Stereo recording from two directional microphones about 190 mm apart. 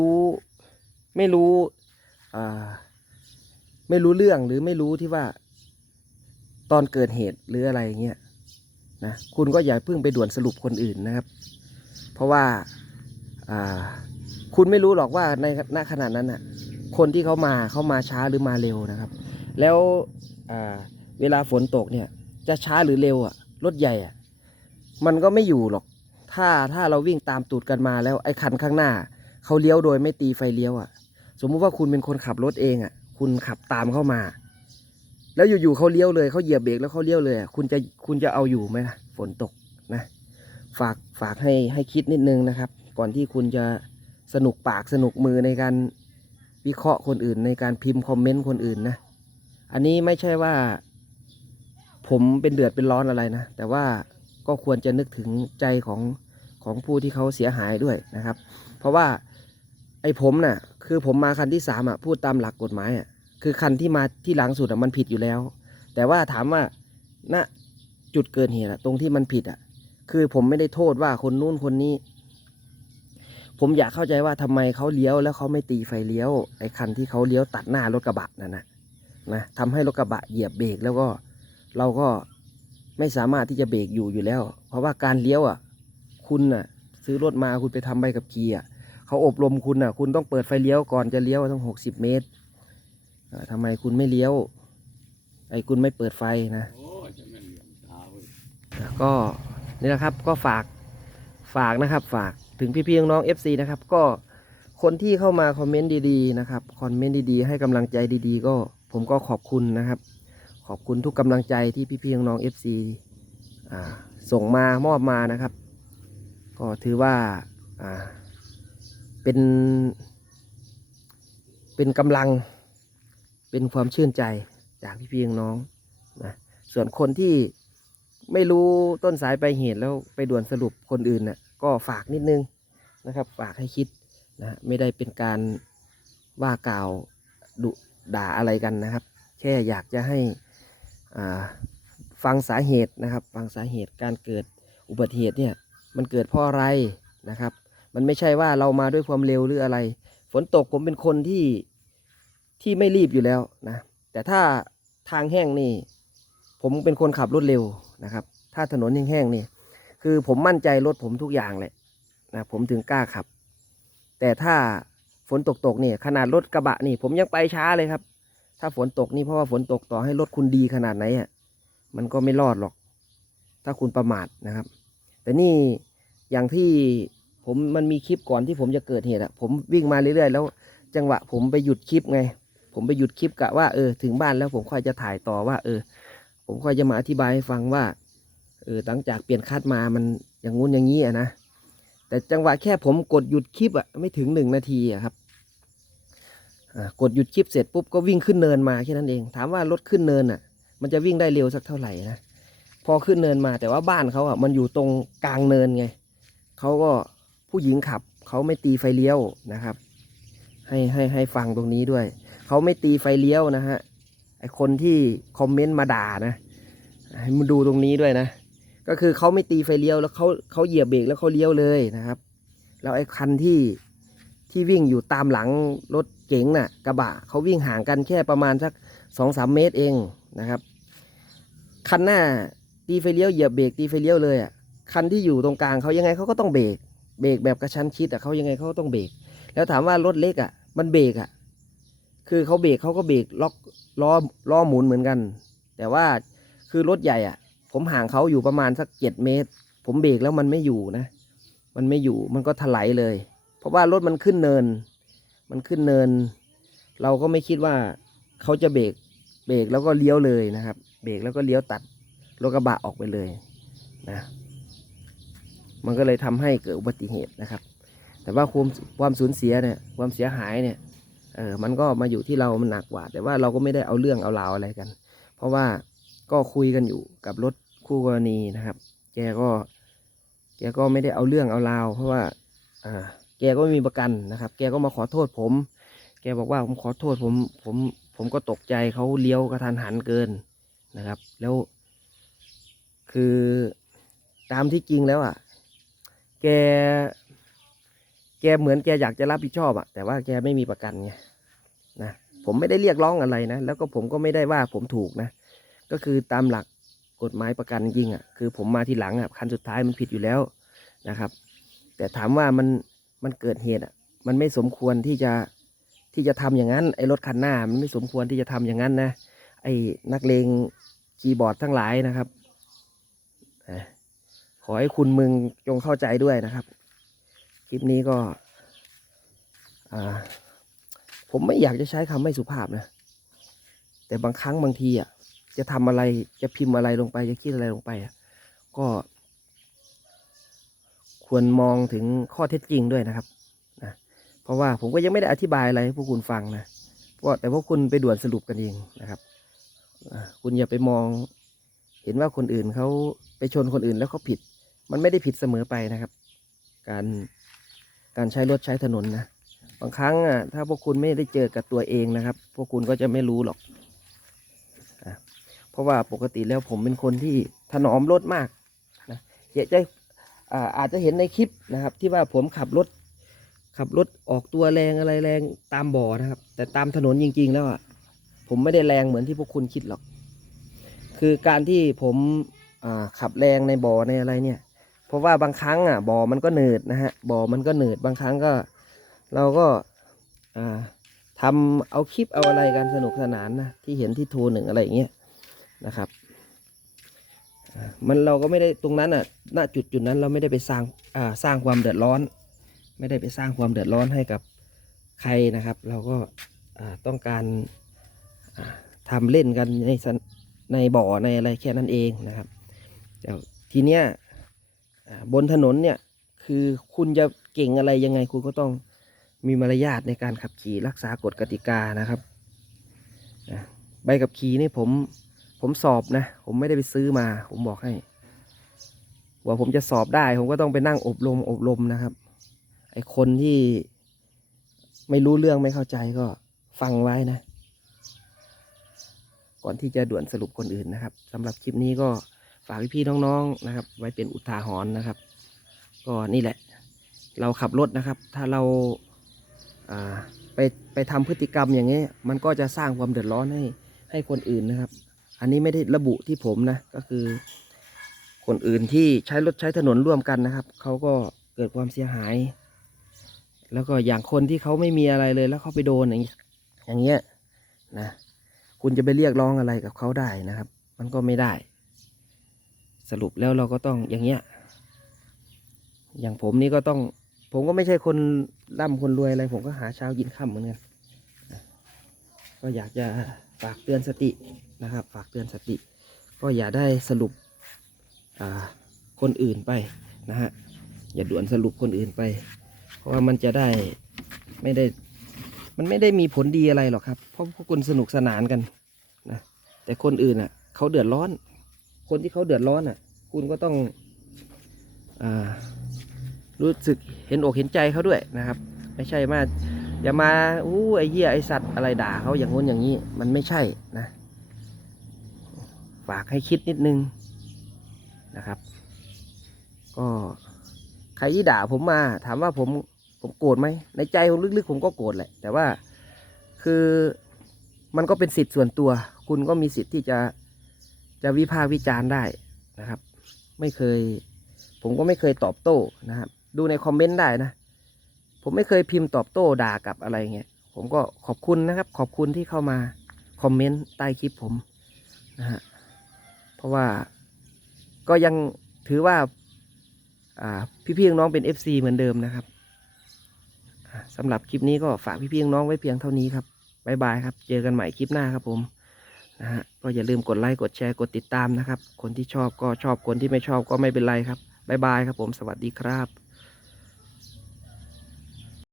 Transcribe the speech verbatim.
รู้ไม่รู้อ่าไม่รู้เรื่องหรือไม่รู้ที่ว่าตอนเกิดเหตุหรืออะไรเงี้ยนะคุณก็อย่าเพิ่งไปด่วนสรุปคนอื่นนะครับเพราะว่าอ่าคุณไม่รู้หรอกว่าในณขณะนั้นน่ะคนที่เขามาเขามาช้าหรือมาเร็วนะครับแล้วอ่าเวลาฝนตกเนี่ยจะช้าหรือเร็วอ่ะรถใหญ่อ่ะมันก็ไม่อยู่หรอกถ้าถ้าเราวิ่งตามตูดกันมาแล้วไอ้คันข้างหน้าเขาเลี้ยวโดยไม่ตีไฟเลี้ยวอ่ะสมมุติว่าคุณเป็นคนขับรถเองอ่ะคุณขับตามเข้ามาแล้วอยู่ๆเขาเลี้ยวเลยเขาเหยียบเบรกแล้วเขาเลี้ยวเลยอ่ะคุณจะคุณจะเอาอยู่ไหมนะฝนตกนะฝากฝากให้ให้คิดนิดนึงนะครับก่อนที่คุณจะสนุกปากสนุกมือในการวิเคราะห์คนอื่นในการพิมพ์คอมเมนต์คนอื่นนะอันนี้ไม่ใช่ว่าผมเป็นเดือดเป็นร้อนอะไรนะแต่ว่าก็ควรจะนึกถึงใจของของผู้ที่เขาเสียหายด้วยนะครับเพราะว่าไอ้ผมน่ะคือผมมาคันที่สามอ่ะพูดตามหลักกฎหมายอ่ะคือคันที่มาที่หลังสุดอ่ะมันผิดอยู่แล้วแต่ว่าถามว่าณจุดเกิดเหตุอ่ะตรงที่มันผิดอ่ะคือผมไม่ได้โทษว่าคนนู้นคนนี้ผมอยากเข้าใจว่าทำไมเขาเลี้ยวแล้วเขาไม่ตีไฟเลี้ยวไอ้คันที่เขาเลี้ยวตัดหน้ารถกระบะนั่นนะนะทำให้รถกระบะเหยียบเบรกแล้วก็เราก็ไม่สามารถที่จะเบรกอยู่อยู่แล้วเพราะว่าการเลี้ยวอ่ะคุณน่ะซื้อรถมาคุณไปทำใบขับขี่อ่ะเขาอบรมคุณน่ะคุณต้องเปิดไฟเลี้ยวก่อนจะเลี้ยวต้องหกสิบเมตรทำไมคุณไม่เลี้ยวไอ้คุณไม่เปิดไฟนะก็นี่แหละครับก็ฝากฝากนะครับฝากถึงพี่ๆน้องๆ เอฟ ซี นะครับก็คนที่เข้ามาคอมเมนต์ดีๆนะครับคอมเมนต์ดีๆให้กำลังใจดีๆก็ผมก็ขอบคุณนะครับขอบคุณทุกกำลังใจที่พี่ๆน้องๆ เอฟ ซี อ่าส่งมามอบมานะครับก็ถือว่าอ่าเป็นเป็นกำลังเป็นความชื่นใจจากพี่ๆน้องๆนะส่วนคนที่ไม่รู้ต้นสายปลายเหตุแล้วไปด่วนสรุปคนอื่นน่ะก็ฝากนิดนึงนะครับฝากให้คิดนะไม่ได้เป็นการว่ากล่าวดุด่าอะไรกันนะครับแค่อยากจะให้อ่าฟังสาเหตุนะครับฟังสาเหตุการเกิดอุบัติเหตุเนี่ยมันเกิดเพราะอะไรนะครับมันไม่ใช่ว่าเรามาด้วยความเร็วหรืออะไรฝนตกผมเป็นคนที่ที่ไม่รีบอยู่แล้วนะแต่ถ้าทางแห้งนี่ผมเป็นคนขับรถเร็วนะครับถ้าถนนแห้งๆนี่คือผมมั่นใจรถผมทุกอย่างแหละนะผมถึงกล้าขับแต่ถ้าฝนตกตกเนี่ยขนาดรถกระบะนี่ผมยังไปช้าเลยครับถ้าฝนตกนี่เพราะว่าฝนตกต่อให้รถคุณดีขนาดไหนอ่ะมันก็ไม่รอดหรอกถ้าคุณประมาทนะครับแต่นี่อย่างที่ผมมันมีคลิปก่อนที่ผมจะเกิดเหตุอ่ะผมวิ่งมาเรื่อยๆแล้วจังหวะผมไปหยุดคลิปไงผมไปหยุดคลิปกะว่าเออถึงบ้านแล้วผมค่อยจะถ่ายต่อว่าเออผมค่อยจะมาอธิบายให้ฟังว่าเออหลังจากเปลี่ยนคัดมามันอย่างงู้นอย่างนี้อ่ะนะแต่จังหวะแค่ผมกดหยุดคลิปอ่ะไม่ถึงหนึ่งนาทีอ่ะครับอ่ากดหยุดคลิปเสร็จปุ๊บก็วิ่งขึ้นเนินมาแค่นั้นเองถามว่ารถขึ้นเนินอ่ะมันจะวิ่งได้เร็วสักเท่าไหร่นะพอขึ้นเนินมาแต่ว่าบ้านเขาอ่ะมันอยู่ตรงกลางเนินไงเขาก็ผู้หญิงขับเขาไม่ตีไฟเลี้ยวนะครับให้ให้ให้ฟังตรงนี้ด้วยเขาไม่ตีไฟเลี้ยวนะฮะไอคนที่คอมเมนต์มาด่านะให้มันดูตรงนี้ด้วยนะก็คือเขาไม่ตีไฟเลี้ยวแล้วเขาเขาเหยียบเบรกแล้วเขาเลี้ยวเลยนะครับแล้วไอ้คันที่ที่วิ่งอยู่ตามหลังรถเก๋งน่ะกระบะเขาวิ่งห่างกันแค่ประมาณสักสองสามเมตรเองนะครับคันหน้าตีไฟเลี้ยวเหยียบเบรกตีไฟเลี้ยวเลยอ่ะคันที่อยู่ตรงกลางเขายังไงเขาก็ต้องเบรกเบรกแบบกระชั้นชิดอ่ะเขายังไงเขาก็ต้องเบรกแล้วถามว่ารถเล็กอ่ะมันเบรกอ่ะคือเขาเบรกเขาก็เบรกล็อกล้อล้อหมุนเหมือนกันแต่ว่าคือรถใหญ่อ่ะผมห่างเขาอยู่ประมาณสักเจ็ดเมตรผมเบรกแล้วมันไม่อยู่นะมันไม่อยู่มันก็ถลายเลยเพราะว่ารถมันขึ้นเนินมันขึ้นเนินเราก็ไม่คิดว่าเขาจะเบรกเบรกแล้วก็เลี้ยวเลยนะครับเบรกแล้วก็เลี้ยวตัดรถกระบะออกไปเลยนะมันก็เลยทำให้เกิดอุบัติเหตุนะครับแต่ว่าความความสูญเสียเนี่ยความเสียหายเนี่ยเออมันก็มาอยู่ที่เรามันหนักกว่าแต่ว่าเราก็ไม่ได้เอาเรื่องเอาราวอะไรกันเพราะว่าก็คุยกันอยู่กับรถคู่กรณีนะครับแกก็แกก็ไม่ได้เอาเรื่องเอาราวเพราะว่าอ่าแกก็ไม่มีประกันนะครับแกก็มาขอโทษผมแกบอกว่าผมขอโทษผมผมผมก็ตกใจเขาเลี้ยวกระทันหันเกินนะครับแล้วคือตามที่จริงแล้วอ่ะแก แกเหมือนแกอยากจะรับผิดชอบอะแต่ว่าแกไม่มีประกันไงนะผมไม่ได้เรียกร้องอะไรนะแล้วก็ผมก็ไม่ได้ว่าผมถูกนะก็คือตามหลักกฎหมายประกันจริงอะคือผมมาทีหลังอะคันสุดท้ายมันผิดอยู่แล้วนะครับแต่ถามว่ามันมันเกิดเหตุอะมันไม่สมควรที่จะที่จะทำอย่างนั้นไอ้รถคันหน้ามันไม่สมควรที่จะทำอย่างนั้นนะไอ้นักเลงคีย์บอร์ดทั้งหลายนะครับขอให้คุณมึงจงเข้าใจด้วยนะครับคลิปนี้ก็ผมไม่อยากจะใช้คำไม่สุภาพนะแต่บางครั้งบางทีอ่ะจะทำอะไรจะพิมพ์อะไรลงไปจะคิดอะไรลงไปก็ควรมองถึงข้อเท็จจริงด้วยนะครับนะเพราะว่าผมก็ยังไม่ได้อธิบายอะไรให้พวกคุณฟังนะเพราะแต่พวกคุณไปด่วนสรุปกันเองนะครับคุณอย่าไปมองเห็นว่าคนอื่นเขาไปชนคนอื่นแล้วเขาผิดมันไม่ได้ผิดเสมอไปนะครับการการใช้รถใช้ถนนนะบางครั้งอ่ะถ้าพวกคุณไม่ได้เจอกับตัวเองนะครับพวกคุณก็จะไม่รู้หรอกอ่ะเพราะว่าปกติแล้วผมเป็นคนที่ถนอมรถมากนะอยากจะอ่าอาจจะเห็นในคลิปนะครับที่ว่าผมขับรถขับรถออกตัวแรงอะไรแรงตามบ่อนะครับแต่ตามถนนจริงๆแล้วอ่ะผมไม่ได้แรงเหมือนที่พวกคุณคิดหรอกคือการที่ผมอ่าขับแรงในบ่อในอะไรเนี่ยเพราะว่าบางครั้งอ่ะบ่อมันก็หนืดนะฮะบ่อมันก็หนืดบางครั้งก็เราก็อ่าทำเอาคลิปเอาอะไรกันสนุกสนานนะที่เห็นที่โทรหนึ่งอะไรอย่างเงี้ยนะครับมันเราก็ไม่ได้ตรงนั้นอ่ะณจุดจุดนั้นเราไม่ได้ไปสร้างอ่าสร้างความเดือดร้อนไม่ได้ไปสร้างความเดือดร้อนให้กับใครนะครับเราก็อ่าต้องการอ่าทำเล่นกันในในบ่อในอะไรแค่นั้นเองนะครับแต่ทีเนี้ยบนถนนเนี่ยคือคุณจะเก่งอะไรยังไงคุณก็ต้องมีมารยาทในการขับขี่รักษากฎกติกานะครับใบขับขี่นี่ผมผมสอบนะผมไม่ได้ไปซื้อมาผมบอกให้ว่าผมจะสอบได้ผมก็ต้องไปนั่งอบรมอบรมนะครับไอคนที่ไม่รู้เรื่องไม่เข้าใจก็ฟังไว้นะก่อนที่จะด่วนสรุปคนอื่นนะครับสำหรับคลิปนี้ก็ฝากพี่ๆน้องๆนะครับไว้เป็นอุทาหรณ์นะครับก็นี่แหละเราขับรถนะครับถ้าเราไปไปทำพฤติกรรมอย่างนี้มันก็จะสร้างความเดือดร้อนให้ให้คนอื่นนะครับอันนี้ไม่ได้ระบุที่ผมนะก็คือคนอื่นที่ใช้รถใช้ถนนร่วมกันนะครับเขาก็เกิดความเสียหายแล้วก็อย่างคนที่เขาไม่มีอะไรเลยแล้วเขาไปโดนอย่างอย่างเงี้ยนะคุณจะไปเรียกร้องอะไรกับเขาได้นะครับมันก็ไม่ได้สรุปแล้วเราก็ต้องอย่างเงี้ยอย่างผมนี่ก็ต้องผมก็ไม่ใช่คนร่ำคนรวยอะไรผมก็หาเช้ากินค่ำเหมือนกันก็อยากจะฝากเตือนสตินะครับฝากเตือนสติก็อย่าได้สรุปคนอื่นไปนะฮะอย่าด่วนสรุปคนอื่นไปเพราะว่ามันจะได้ไม่ได้มันไม่ได้มีผลดีอะไรหรอกครับเพราะพวกคุณสนุกสนานกันนะแต่คนอื่นอ่ะเขาเดือดร้อนคนที่เขาเดือดร้อนอ่ะคุณก็ต้องอ่ารู้สึกเห็นอกเห็นใจเขาด้วยนะครับไม่ใช่มาอย่ามาอู้ไอ้เหี้ยไอ้สัตว์อะไรด่าเขาอย่างงู้นอย่างนี้มันไม่ใช่นะฝากให้คิดนิดนึงนะครับก็ใครที่ด่าผมมาถามว่าผมผมโกรธไหมในใจผมลึกๆผมก็โกรธแหละแต่ว่าคือมันก็เป็นสิทธิ์ส่วนตัวคุณก็มีสิทธิ์ที่จะจะวิพากษ์วิจารณ์ได้นะครับไม่เคยผมก็ไม่เคยตอบโต้นะครับดูในคอมเมนต์ได้นะผมไม่เคยพิมพ์ตอบโต้ด่ากับอะไรเงี้ยผมก็ขอบคุณนะครับขอบคุณที่เข้ามาคอมเมนต์ใต้คลิปผมนะฮะเพราะว่าก็ยังถือว่าอ่าพี่ๆน้องๆเป็น เอฟ ซี เหมือนเดิมนะครับสำหรับคลิปนี้ก็ฝากพี่ๆน้องๆไว้เพียงเท่านี้ครับบ๊ายบายครับเจอกันใหม่คลิปหน้าครับผมนะฮะก็อย่าลืมกดไลค์กดแชร์กดติดตามนะครับคนที่ชอบก็ชอบคนที่ไม่ชอบก็ไม่เป็นไรครับบ๊ายบายครับผมสวัสดีครับ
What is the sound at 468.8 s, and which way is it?
Speech, 15° left (ahead or behind).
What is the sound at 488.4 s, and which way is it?
Speech, 25° right (ahead or behind).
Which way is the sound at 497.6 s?
45° right (ahead or behind).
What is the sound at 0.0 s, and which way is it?
Bird, 15° left (ahead or behind).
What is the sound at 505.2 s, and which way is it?
Speech, 40° right (ahead or behind).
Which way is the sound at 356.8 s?
25° left (ahead or behind).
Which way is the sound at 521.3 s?
20° left (ahead or behind).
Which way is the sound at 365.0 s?
15° left (ahead or behind).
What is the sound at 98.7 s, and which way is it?
Speech, centre (ahead or behind).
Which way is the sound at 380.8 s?
35° left (ahead or behind).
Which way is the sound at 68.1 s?
25° left (ahead or behind).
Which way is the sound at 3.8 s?
25° left (ahead or behind).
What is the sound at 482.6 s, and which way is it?
Speech, 35° right (ahead or behind).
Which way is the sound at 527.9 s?
15° left (ahead or behind).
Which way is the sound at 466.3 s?
20° left (ahead or behind).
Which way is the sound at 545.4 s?
10° left (ahead or behind).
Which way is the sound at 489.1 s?
35° right (ahead or behind).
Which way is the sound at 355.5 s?
10° left (ahead or behind).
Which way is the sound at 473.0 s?
30° left (ahead or behind).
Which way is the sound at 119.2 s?
15° left (ahead or behind).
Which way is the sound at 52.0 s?
35° left (ahead or behind).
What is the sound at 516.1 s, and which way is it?
Speech, 10° left (ahead or behind).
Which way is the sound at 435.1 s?
20° left (ahead or behind).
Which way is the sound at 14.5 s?
20° left (ahead or behind).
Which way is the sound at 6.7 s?
25° left (ahead or behind).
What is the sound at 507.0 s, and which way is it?
Speech, 5° right (ahead or behind).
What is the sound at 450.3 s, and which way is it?
Speech, 20° right (ahead or behind).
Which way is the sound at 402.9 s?
50° left (ahead or behind).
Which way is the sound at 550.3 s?
10° left (ahead or behind).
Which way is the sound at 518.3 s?
10° left (ahead or behind).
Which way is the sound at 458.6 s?
Centre (ahead or behind).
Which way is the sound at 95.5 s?
25° left (ahead or behind).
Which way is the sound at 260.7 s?
15° left (ahead or behind).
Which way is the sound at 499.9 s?
40° right (ahead or behind).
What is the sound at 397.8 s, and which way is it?
Speech, 35° left (ahead or behind).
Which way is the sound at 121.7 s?
20° left (ahead or behind).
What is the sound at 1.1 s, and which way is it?
Speech, centre (ahead or behind).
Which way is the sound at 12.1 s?
15° left (ahead or behind).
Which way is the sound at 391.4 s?
20° left (ahead or behind).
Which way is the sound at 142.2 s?
15° left (ahead or behind).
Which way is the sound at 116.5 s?
15° left (ahead or behind).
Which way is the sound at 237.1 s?
20° left (ahead or behind).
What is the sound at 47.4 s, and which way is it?
Speech, 15° left (ahead or behind).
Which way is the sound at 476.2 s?
25° left (ahead or behind).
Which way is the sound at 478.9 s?
20° right (ahead or behind).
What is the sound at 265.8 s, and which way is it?
Speech, 10° left (ahead or behind).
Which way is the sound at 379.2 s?
20° left (ahead or behind).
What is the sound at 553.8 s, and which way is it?
Speech, 5° left (ahead or behind).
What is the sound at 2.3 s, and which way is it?
Speech, 20° left (ahead or behind).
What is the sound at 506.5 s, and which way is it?
Speech, 25° right (ahead or behind).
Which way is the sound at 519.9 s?
15° left (ahead or behind).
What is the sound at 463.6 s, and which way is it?
Speech, 35° left (ahead or behind).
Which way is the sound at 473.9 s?
35° left (ahead or behind).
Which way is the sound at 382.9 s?
20° left (ahead or behind).